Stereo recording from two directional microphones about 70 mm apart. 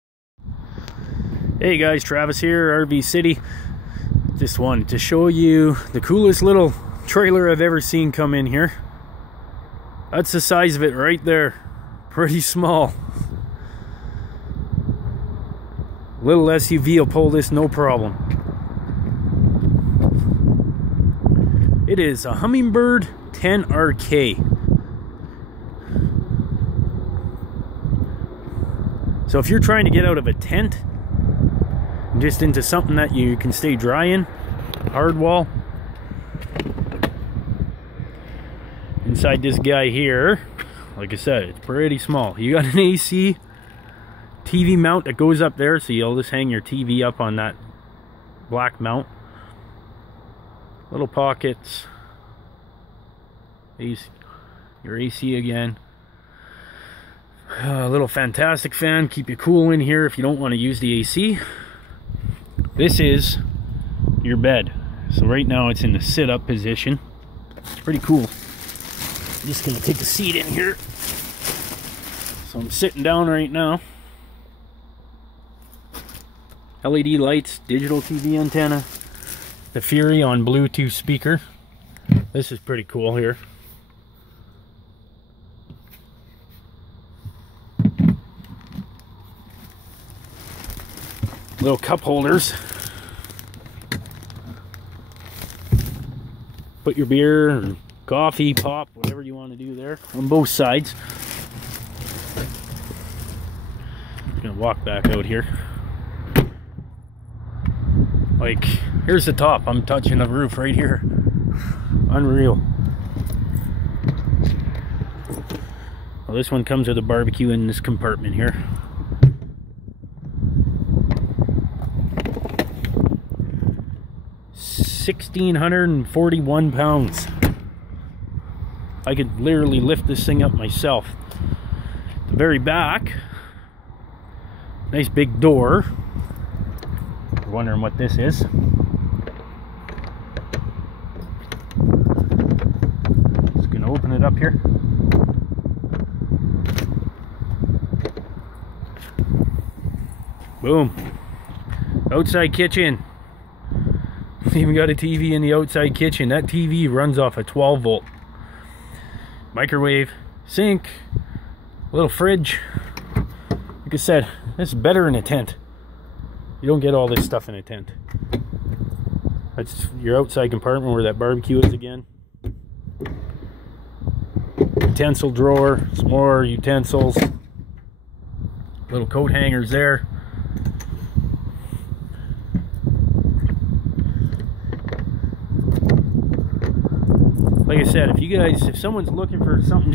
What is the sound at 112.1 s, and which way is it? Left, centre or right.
Speech, centre.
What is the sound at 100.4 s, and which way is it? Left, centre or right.
Speech, right.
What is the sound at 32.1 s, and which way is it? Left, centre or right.
Speech, centre.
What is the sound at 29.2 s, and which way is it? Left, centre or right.
Speech, centre.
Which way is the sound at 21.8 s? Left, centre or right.
Centre.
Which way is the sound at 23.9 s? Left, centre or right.
Centre.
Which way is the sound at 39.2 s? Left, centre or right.
Centre.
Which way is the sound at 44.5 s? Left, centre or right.
Left.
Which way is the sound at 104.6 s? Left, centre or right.
Centre.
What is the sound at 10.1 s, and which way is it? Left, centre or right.
Speech, centre.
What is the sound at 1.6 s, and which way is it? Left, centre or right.
Speech, centre.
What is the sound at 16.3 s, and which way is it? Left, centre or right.
Speech, centre.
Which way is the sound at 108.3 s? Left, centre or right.
Left.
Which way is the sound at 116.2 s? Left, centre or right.
Centre.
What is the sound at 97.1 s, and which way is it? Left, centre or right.
Speech, centre.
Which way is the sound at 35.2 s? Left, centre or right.
Centre.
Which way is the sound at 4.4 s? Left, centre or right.
Centre.